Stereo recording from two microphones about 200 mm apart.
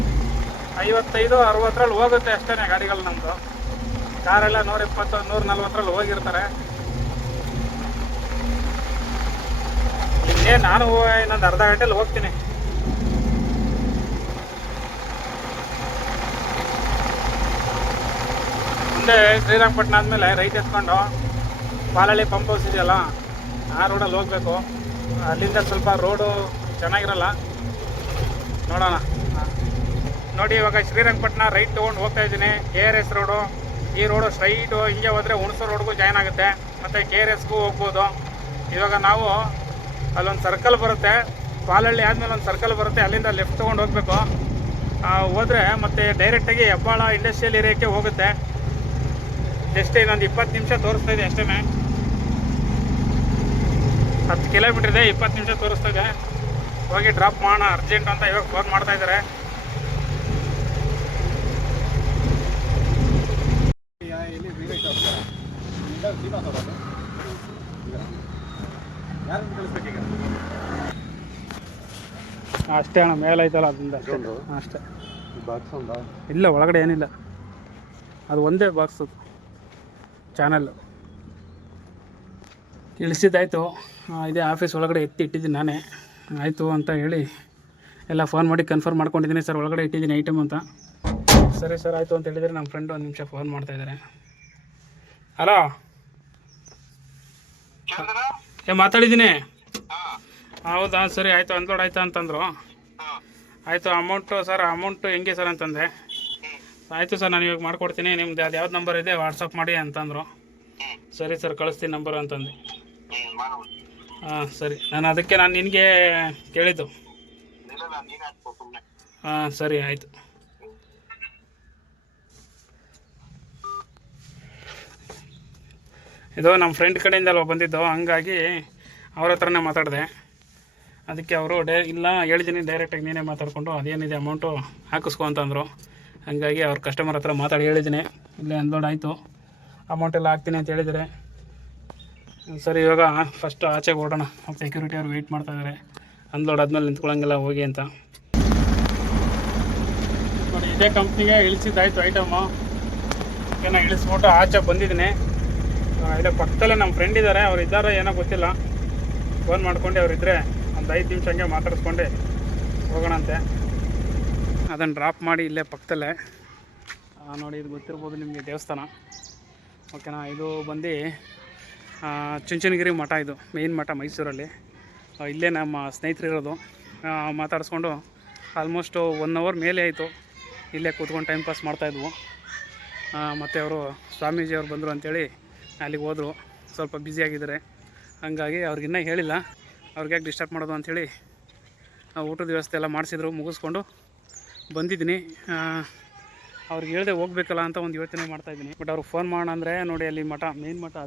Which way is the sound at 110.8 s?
30° left (ahead or behind).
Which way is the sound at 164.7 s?
5° left (ahead or behind).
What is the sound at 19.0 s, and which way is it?
Speech, 5° left (ahead or behind).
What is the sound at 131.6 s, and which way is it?
Speech, 25° left (ahead or behind).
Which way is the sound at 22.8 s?
10° left (ahead or behind).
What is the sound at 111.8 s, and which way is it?
Speech, 30° left (ahead or behind).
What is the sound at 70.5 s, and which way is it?
Vehicle, centre (ahead or behind).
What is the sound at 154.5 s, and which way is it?
Speech, centre (ahead or behind).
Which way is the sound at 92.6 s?
5° left (ahead or behind).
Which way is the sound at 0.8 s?
10° left (ahead or behind).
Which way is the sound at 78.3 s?
65° right (ahead or behind).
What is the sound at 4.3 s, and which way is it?
Speech, 10° left (ahead or behind).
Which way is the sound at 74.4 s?
55° right (ahead or behind).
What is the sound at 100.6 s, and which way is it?
Speech, 25° left (ahead or behind).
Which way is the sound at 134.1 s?
5° right (ahead or behind).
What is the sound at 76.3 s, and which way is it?
Speech, 55° right (ahead or behind).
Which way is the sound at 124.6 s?
Centre (ahead or behind).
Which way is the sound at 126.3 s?
15° left (ahead or behind).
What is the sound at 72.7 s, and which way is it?
Speech, 40° right (ahead or behind).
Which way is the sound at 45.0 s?
15° right (ahead or behind).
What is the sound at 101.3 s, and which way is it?
Speech, 20° left (ahead or behind).